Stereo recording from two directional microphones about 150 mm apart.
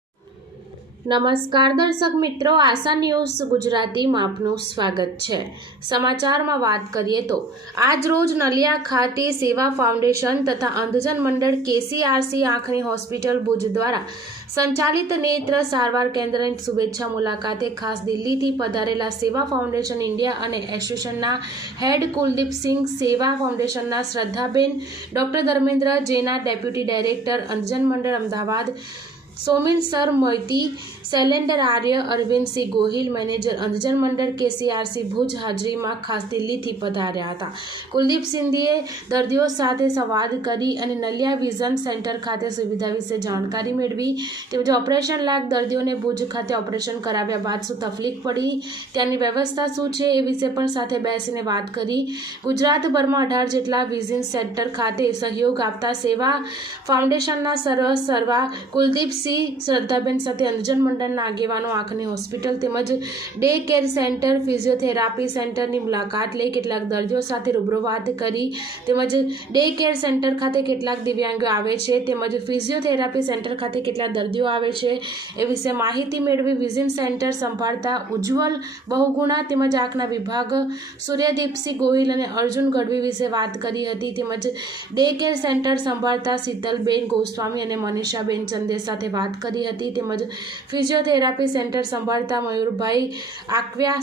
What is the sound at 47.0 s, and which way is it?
A woman's voice, 25° right (ahead or behind).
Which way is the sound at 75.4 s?
20° right (ahead or behind).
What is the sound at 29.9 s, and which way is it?
A woman's voice, 25° right (ahead or behind).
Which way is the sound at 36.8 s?
30° right (ahead or behind).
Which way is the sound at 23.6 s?
25° right (ahead or behind).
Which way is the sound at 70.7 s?
25° right (ahead or behind).